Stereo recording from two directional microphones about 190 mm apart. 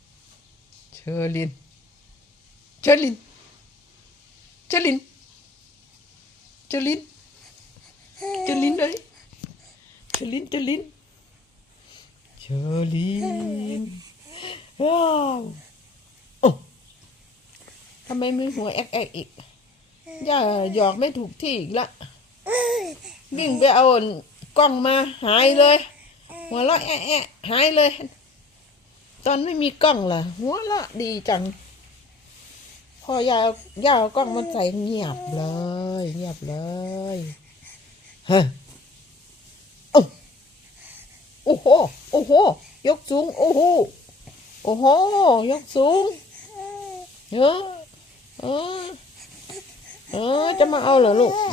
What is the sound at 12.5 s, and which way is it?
Speech, 30° left (ahead or behind).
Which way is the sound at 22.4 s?
10° right (ahead or behind).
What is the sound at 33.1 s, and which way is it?
A woman's voice, 25° left (ahead or behind).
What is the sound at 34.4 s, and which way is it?
Speech, 25° left (ahead or behind).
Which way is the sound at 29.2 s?
30° left (ahead or behind).